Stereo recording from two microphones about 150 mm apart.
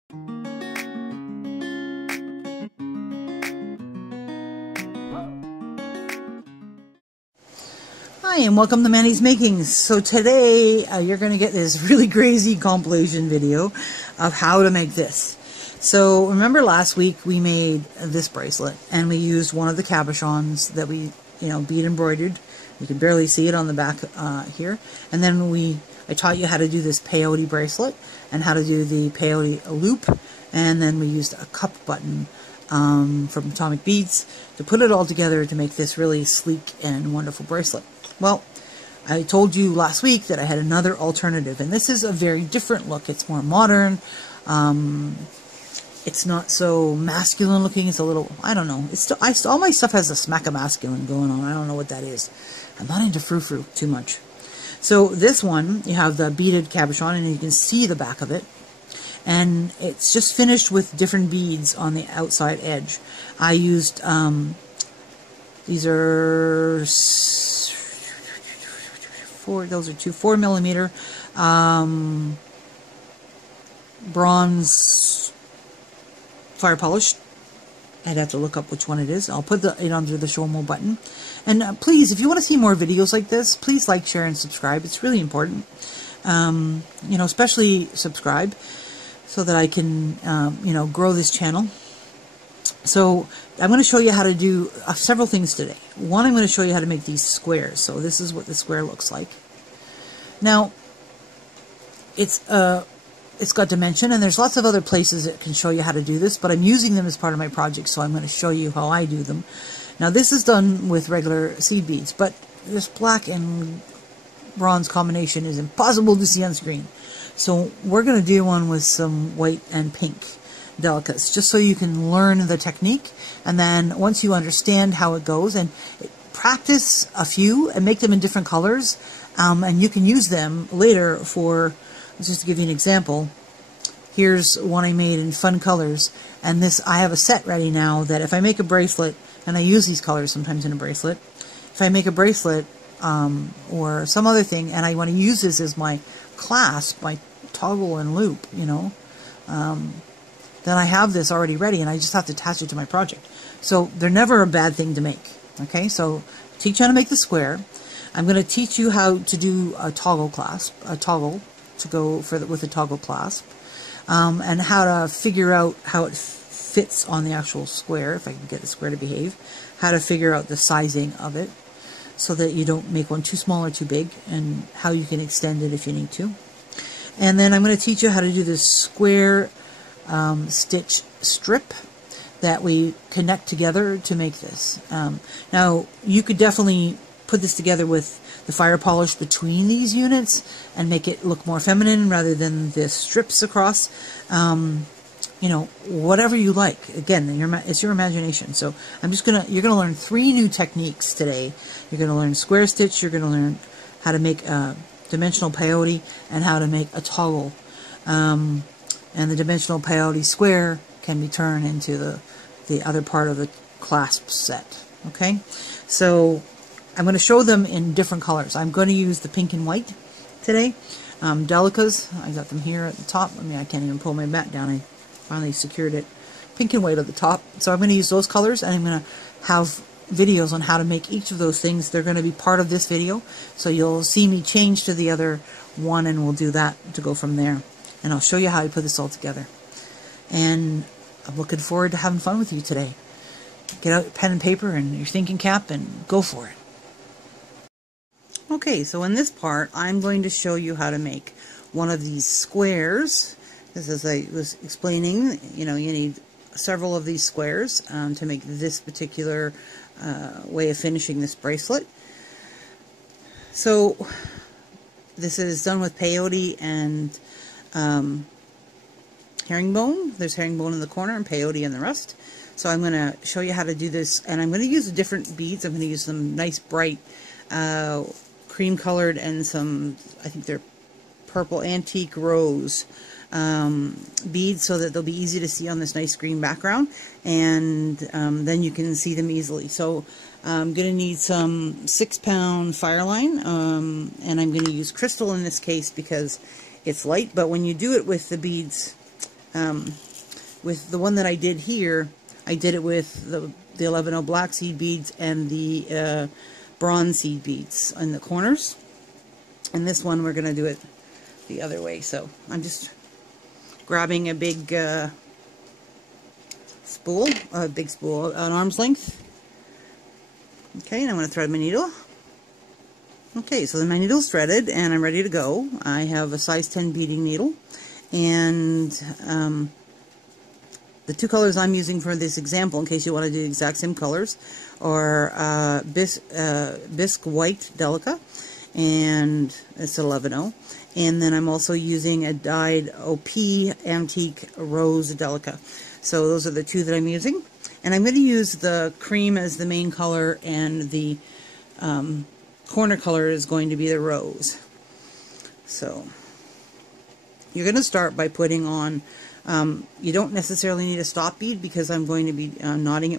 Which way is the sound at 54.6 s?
30° left (ahead or behind).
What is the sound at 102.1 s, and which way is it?
Speech, 35° left (ahead or behind).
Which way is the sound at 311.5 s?
Centre (ahead or behind).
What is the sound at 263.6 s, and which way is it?
Speech, 20° left (ahead or behind).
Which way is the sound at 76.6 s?
40° left (ahead or behind).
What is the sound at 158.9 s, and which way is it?
Speech, 30° left (ahead or behind).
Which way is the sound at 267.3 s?
30° left (ahead or behind).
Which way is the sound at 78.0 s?
45° left (ahead or behind).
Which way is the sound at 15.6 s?
35° left (ahead or behind).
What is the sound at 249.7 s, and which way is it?
Speech, 20° left (ahead or behind).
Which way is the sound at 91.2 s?
35° left (ahead or behind).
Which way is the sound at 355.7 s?
25° left (ahead or behind).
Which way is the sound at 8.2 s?
30° left (ahead or behind).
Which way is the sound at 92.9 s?
30° left (ahead or behind).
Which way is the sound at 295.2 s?
15° left (ahead or behind).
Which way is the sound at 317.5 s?
20° left (ahead or behind).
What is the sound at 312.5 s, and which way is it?
Speech, 20° left (ahead or behind).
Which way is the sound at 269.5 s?
30° left (ahead or behind).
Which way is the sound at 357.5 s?
25° left (ahead or behind).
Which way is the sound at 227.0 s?
30° left (ahead or behind).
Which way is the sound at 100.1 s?
25° left (ahead or behind).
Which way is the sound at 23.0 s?
30° left (ahead or behind).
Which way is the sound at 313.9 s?
5° left (ahead or behind).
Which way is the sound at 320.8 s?
20° left (ahead or behind).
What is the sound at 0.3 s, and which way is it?
Music, centre (ahead or behind).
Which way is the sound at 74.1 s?
30° left (ahead or behind).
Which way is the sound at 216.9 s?
25° left (ahead or behind).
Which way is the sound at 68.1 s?
25° left (ahead or behind).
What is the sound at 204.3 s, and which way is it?
Speech, 30° left (ahead or behind).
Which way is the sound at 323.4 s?
20° left (ahead or behind).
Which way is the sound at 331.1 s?
25° left (ahead or behind).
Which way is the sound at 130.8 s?
35° left (ahead or behind).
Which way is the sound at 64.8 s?
30° left (ahead or behind).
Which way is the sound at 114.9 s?
25° left (ahead or behind).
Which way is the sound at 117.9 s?
25° left (ahead or behind).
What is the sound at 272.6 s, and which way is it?
Speech, 20° left (ahead or behind).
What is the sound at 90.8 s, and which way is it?
Speech, 20° left (ahead or behind).